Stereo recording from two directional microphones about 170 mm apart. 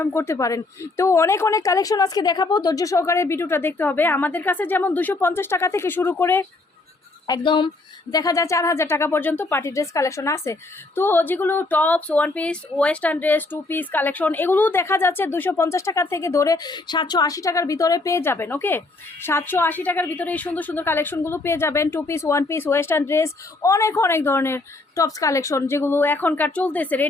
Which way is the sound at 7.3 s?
25° left (ahead or behind).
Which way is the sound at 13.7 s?
10° left (ahead or behind).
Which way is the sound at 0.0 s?
15° left (ahead or behind).